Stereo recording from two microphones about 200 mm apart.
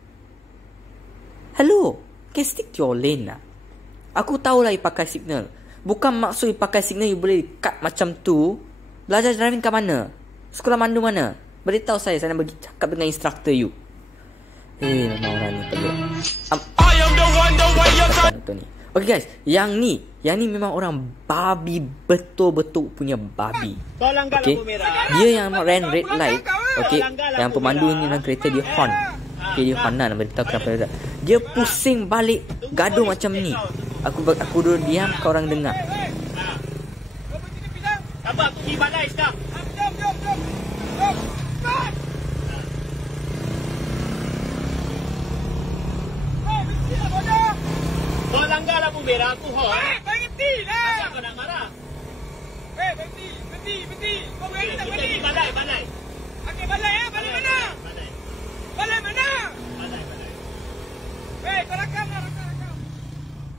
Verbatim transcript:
Hello, can stick to your lane lah. Aku tahulah you pakai signal. Bukan maksud you pakai signal you boleh cut macam tu. Belajar driving kat mana? Sekolah mandu mana? Beritahu saya, saya nak pergi cakap dengan instructor you. Eh, memang orang ni perlu. Okay guys, yang ni, yang ni memang orang babi, betul-betul punya babi. Okay, dia yang ran red light. Okay, yang pemandu ni dalam kereta dia horn. Okay, dia horn lah, nak beritahu kenapa dia pusing balik gaduh macam ni. Aku aku duduk diam, kau orang dengar. Apa aku pergi balai sekarang? Jom, jom, jom. Jom. Start. Oh, mesti lah bodoh. Kau langgar lampu merah, aku horn. Eh, berhenti lah. Kenapa kau nak marah? Eh, berhenti, berhenti, berhenti. Kau berhenti tak berhenti? Kita balai, balai. Okey, balai ya, balai mana? Balai. Balai mana? Balai, balai. Eh, kau rakam lah, rakam, rakam.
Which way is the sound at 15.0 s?
Centre (ahead or behind).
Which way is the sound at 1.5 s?
5° right (ahead or behind).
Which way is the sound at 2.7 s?
5° right (ahead or behind).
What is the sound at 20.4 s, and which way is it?
A woman's voice, centre (ahead or behind).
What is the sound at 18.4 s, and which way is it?
Speech, 10° right (ahead or behind).